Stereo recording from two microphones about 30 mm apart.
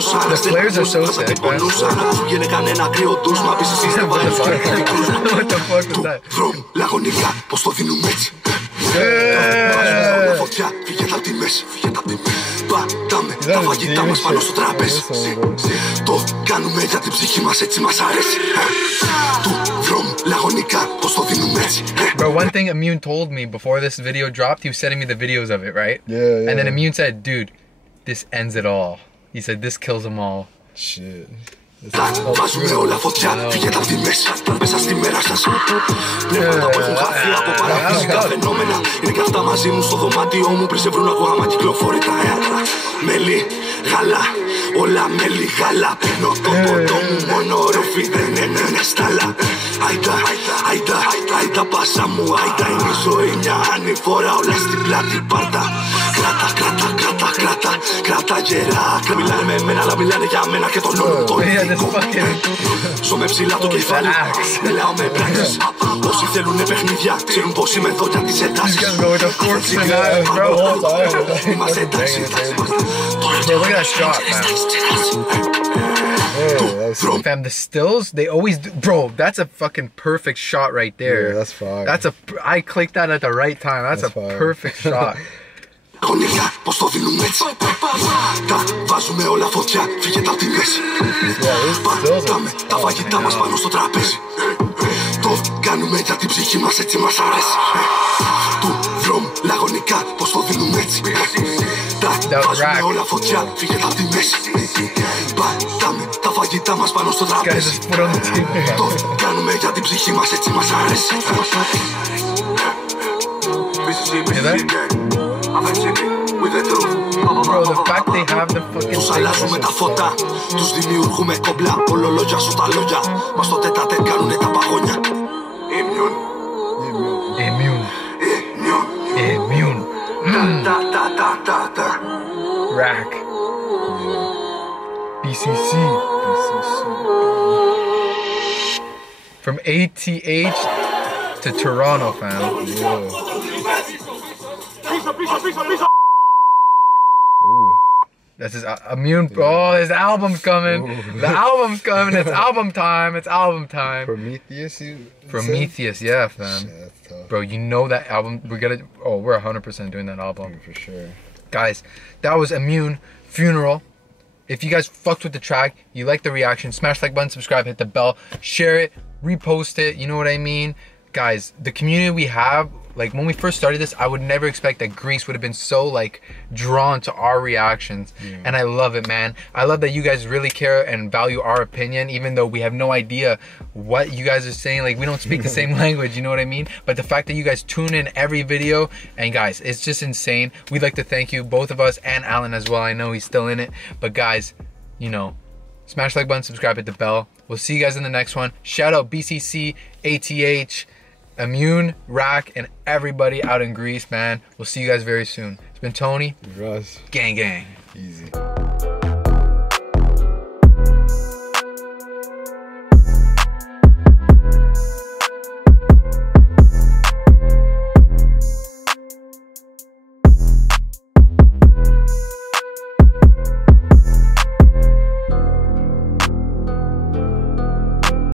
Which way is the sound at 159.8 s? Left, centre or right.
Centre.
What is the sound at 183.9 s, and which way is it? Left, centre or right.
Speech, centre.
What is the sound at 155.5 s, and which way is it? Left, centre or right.
Speech, centre.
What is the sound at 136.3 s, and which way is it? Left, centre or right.
Music, right.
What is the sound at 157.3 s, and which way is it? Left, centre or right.
Speech, centre.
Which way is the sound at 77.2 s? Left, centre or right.
Left.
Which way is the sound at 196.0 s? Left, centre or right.
Left.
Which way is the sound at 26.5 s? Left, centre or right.
Centre.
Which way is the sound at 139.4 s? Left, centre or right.
Left.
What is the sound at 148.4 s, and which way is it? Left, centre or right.
Speech, centre.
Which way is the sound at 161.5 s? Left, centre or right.
Left.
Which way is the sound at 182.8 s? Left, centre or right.
Left.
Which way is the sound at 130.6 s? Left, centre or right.
Centre.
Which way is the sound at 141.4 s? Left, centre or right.
Centre.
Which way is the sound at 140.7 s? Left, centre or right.
Centre.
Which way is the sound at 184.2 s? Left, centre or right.
Left.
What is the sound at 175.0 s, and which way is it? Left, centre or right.
Speech, left.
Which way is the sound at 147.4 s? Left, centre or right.
Centre.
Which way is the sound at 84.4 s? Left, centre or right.
Left.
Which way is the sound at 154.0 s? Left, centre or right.
Centre.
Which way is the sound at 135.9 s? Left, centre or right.
Centre.